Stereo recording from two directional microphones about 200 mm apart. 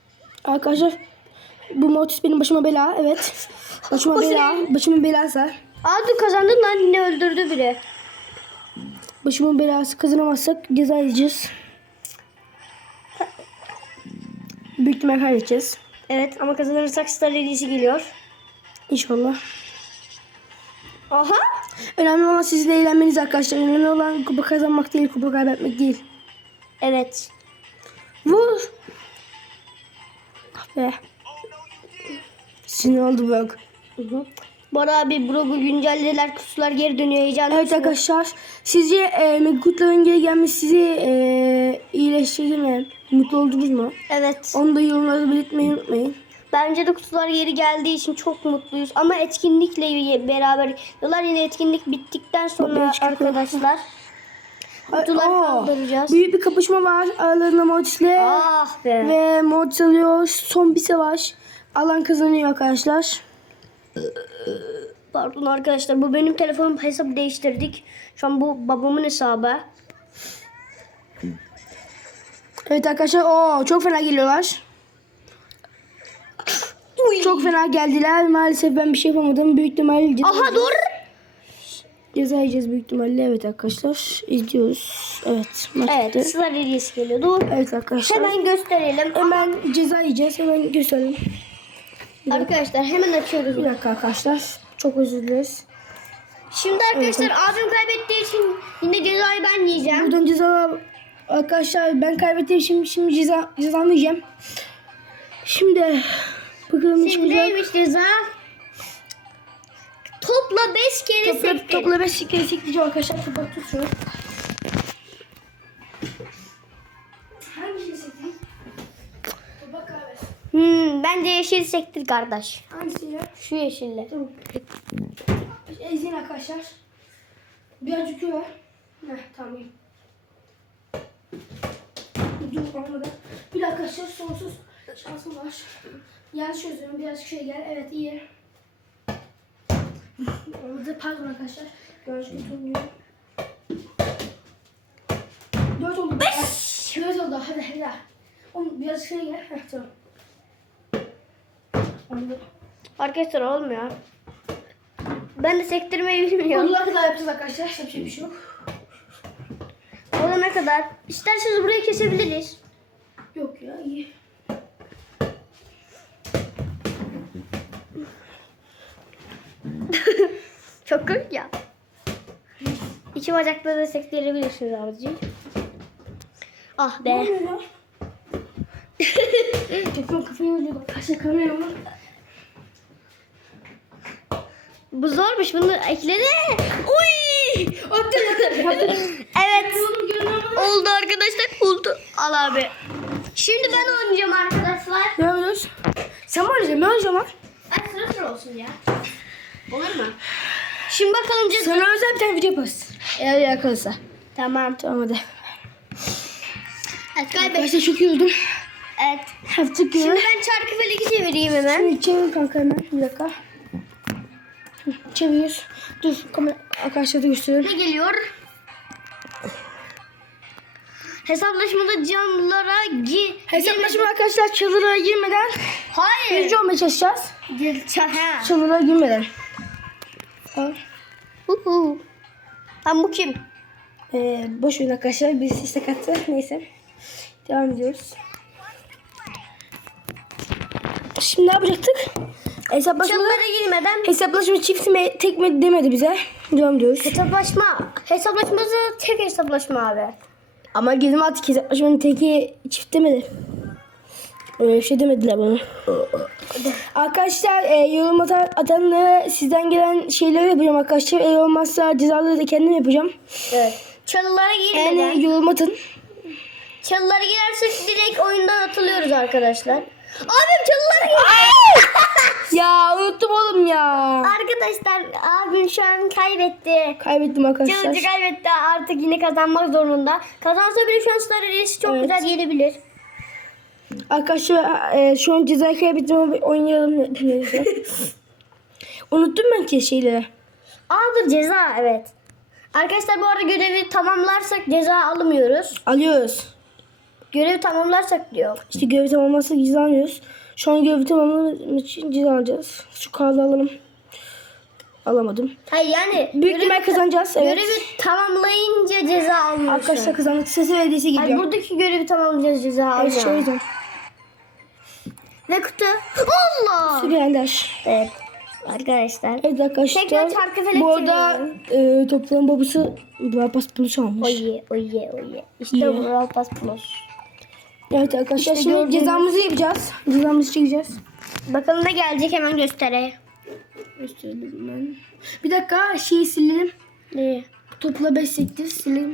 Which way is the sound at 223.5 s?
55° right (ahead or behind).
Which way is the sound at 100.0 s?
50° right (ahead or behind).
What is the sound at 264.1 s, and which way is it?
A woman's voice, 25° left (ahead or behind).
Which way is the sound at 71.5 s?
35° right (ahead or behind).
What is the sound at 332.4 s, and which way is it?
Speech, 30° left (ahead or behind).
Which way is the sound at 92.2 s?
30° left (ahead or behind).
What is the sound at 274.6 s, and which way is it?
Child singing, 30° left (ahead or behind).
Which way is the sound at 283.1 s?
40° right (ahead or behind).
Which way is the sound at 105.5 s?
35° right (ahead or behind).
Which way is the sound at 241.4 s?
35° right (ahead or behind).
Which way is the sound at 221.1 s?
45° left (ahead or behind).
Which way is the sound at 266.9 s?
25° left (ahead or behind).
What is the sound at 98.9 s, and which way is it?
A woman's voice, 30° left (ahead or behind).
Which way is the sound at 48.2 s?
30° left (ahead or behind).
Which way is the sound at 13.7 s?
35° right (ahead or behind).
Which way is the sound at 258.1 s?
25° right (ahead or behind).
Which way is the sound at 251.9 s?
10° right (ahead or behind).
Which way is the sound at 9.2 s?
45° right (ahead or behind).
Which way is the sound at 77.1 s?
10° right (ahead or behind).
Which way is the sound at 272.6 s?
25° right (ahead or behind).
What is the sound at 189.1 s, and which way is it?
A child's voice, 5° left (ahead or behind).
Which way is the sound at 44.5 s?
25° right (ahead or behind).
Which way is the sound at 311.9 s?
25° left (ahead or behind).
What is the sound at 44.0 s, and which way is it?
Speech, 15° left (ahead or behind).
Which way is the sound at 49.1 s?
15° left (ahead or behind).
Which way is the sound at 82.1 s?
30° right (ahead or behind).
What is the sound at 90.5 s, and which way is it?
Speech, 50° right (ahead or behind).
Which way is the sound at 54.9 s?
30° right (ahead or behind).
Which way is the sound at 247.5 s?
25° left (ahead or behind).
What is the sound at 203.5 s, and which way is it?
A woman's voice, 20° right (ahead or behind).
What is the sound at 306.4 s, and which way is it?
A woman's voice, 30° right (ahead or behind).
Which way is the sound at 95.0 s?
30° right (ahead or behind).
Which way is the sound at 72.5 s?
20° right (ahead or behind).